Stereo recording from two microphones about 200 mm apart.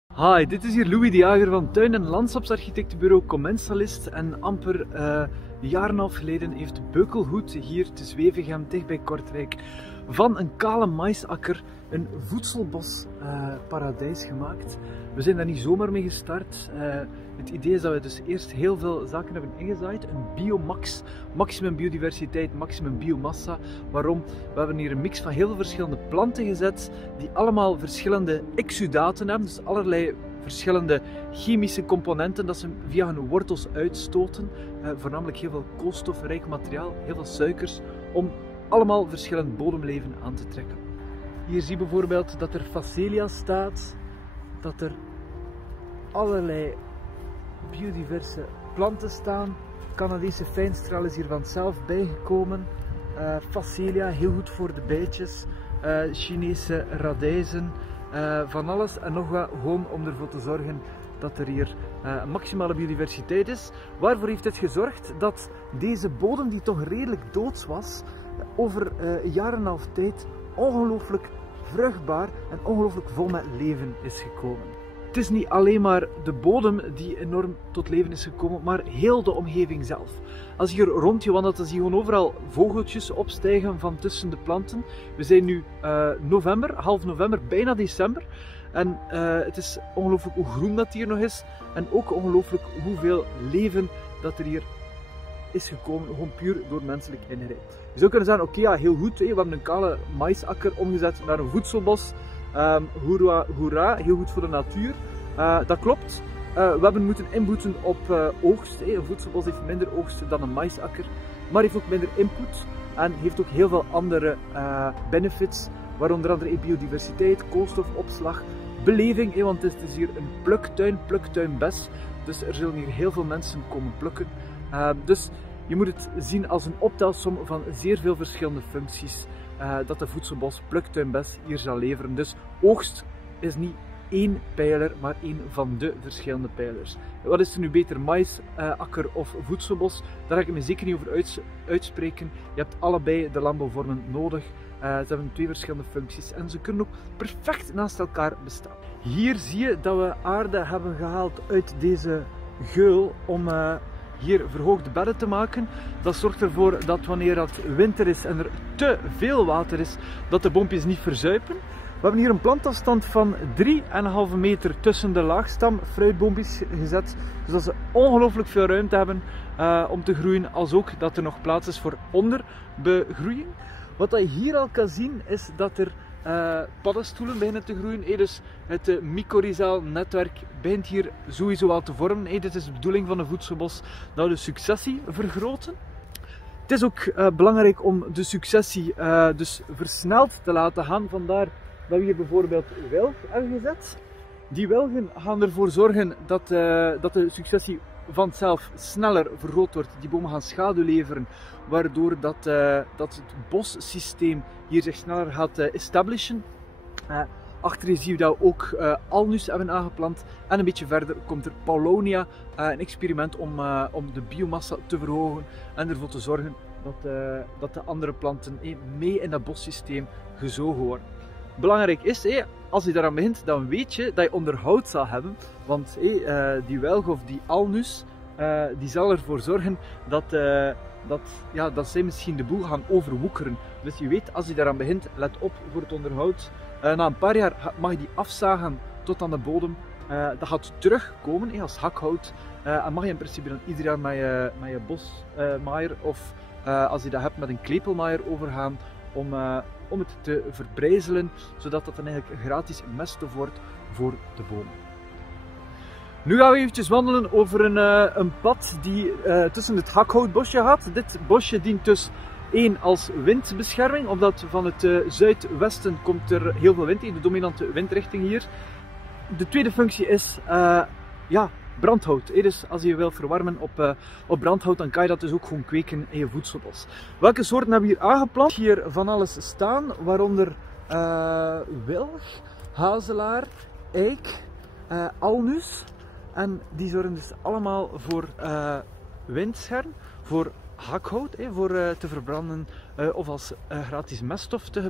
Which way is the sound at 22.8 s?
5° right (ahead or behind).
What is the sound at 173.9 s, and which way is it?
Speech, 20° right (ahead or behind).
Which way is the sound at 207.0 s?
15° right (ahead or behind).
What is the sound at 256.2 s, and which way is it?
A man's voice, centre (ahead or behind).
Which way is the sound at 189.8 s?
15° left (ahead or behind).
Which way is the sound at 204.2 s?
Centre (ahead or behind).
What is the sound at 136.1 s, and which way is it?
Speech, 5° right (ahead or behind).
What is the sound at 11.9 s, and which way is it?
Speech, 20° right (ahead or behind).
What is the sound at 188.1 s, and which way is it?
A man's voice, centre (ahead or behind).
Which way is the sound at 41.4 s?
5° right (ahead or behind).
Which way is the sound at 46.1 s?
10° right (ahead or behind).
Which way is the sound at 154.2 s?
Centre (ahead or behind).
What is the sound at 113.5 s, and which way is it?
Speech, 10° right (ahead or behind).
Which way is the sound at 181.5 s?
Centre (ahead or behind).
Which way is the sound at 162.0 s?
15° right (ahead or behind).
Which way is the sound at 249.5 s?
5° right (ahead or behind).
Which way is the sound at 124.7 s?
10° right (ahead or behind).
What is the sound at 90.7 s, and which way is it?
A man's voice, centre (ahead or behind).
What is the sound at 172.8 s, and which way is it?
Speech, 5° right (ahead or behind).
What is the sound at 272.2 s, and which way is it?
Speech, 5° right (ahead or behind).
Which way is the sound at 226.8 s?
Centre (ahead or behind).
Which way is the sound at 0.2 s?
Centre (ahead or behind).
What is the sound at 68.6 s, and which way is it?
Speech, 20° right (ahead or behind).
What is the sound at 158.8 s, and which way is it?
Speech, centre (ahead or behind).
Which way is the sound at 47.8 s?
10° right (ahead or behind).